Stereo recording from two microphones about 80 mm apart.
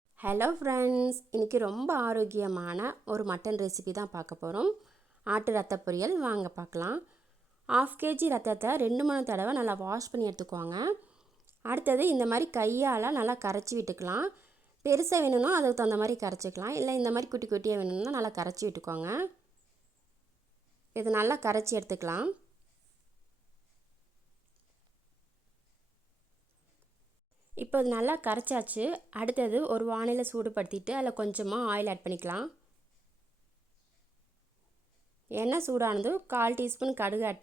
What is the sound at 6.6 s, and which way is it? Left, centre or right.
Speech, right.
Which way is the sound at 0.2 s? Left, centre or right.
Right.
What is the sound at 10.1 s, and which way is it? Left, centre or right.
Speech, right.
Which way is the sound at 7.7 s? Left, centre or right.
Right.